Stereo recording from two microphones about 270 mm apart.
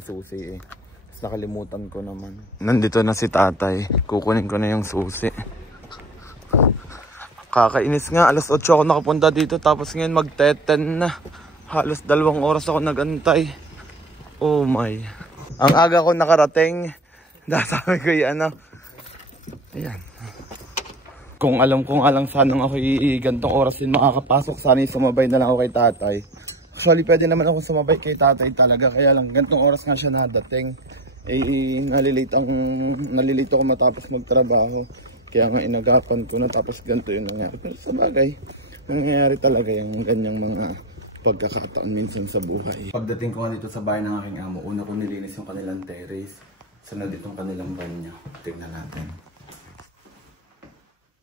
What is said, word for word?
Susi eh. Nakalimutan ko naman. Nandito na si tatay. Kukunin ko na yung susi. Kakainis nga. Alas otso ako nakapunta dito. Tapos ngayon mag-ten na. Halos dalawang oras ako nagantay. Oh my. Ang aga ko nakarating. Sabi ko yung ano. Ayan. Kung alam kong alang sanang ako i-gantong oras din makakapasok. Sana sumabay na lang ako kay tatay. Actually pwede naman ako sumabay kay tatay talaga. Kaya lang gantong oras nga siya nadating. Eh, nalilate ang nalilito ako matapos magtrabaho. Kaya nga inagapan ko na tapos ganito yung nangyari. Pero sa bagay, nangyayari talaga yung ganyang mga pagkakataon minsan sa buhay. Pagdating ko nga dito sa bahay ng aking amo, una ko nilinis yung kanilang terrace. Sunod itong kanilang banyo. Tignan natin.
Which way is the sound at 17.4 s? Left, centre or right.
Centre.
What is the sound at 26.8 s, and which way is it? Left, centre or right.
Speech, right.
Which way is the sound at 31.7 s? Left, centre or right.
Right.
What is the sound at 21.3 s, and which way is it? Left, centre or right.
A man's voice, centre.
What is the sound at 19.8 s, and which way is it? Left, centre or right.
Speech, centre.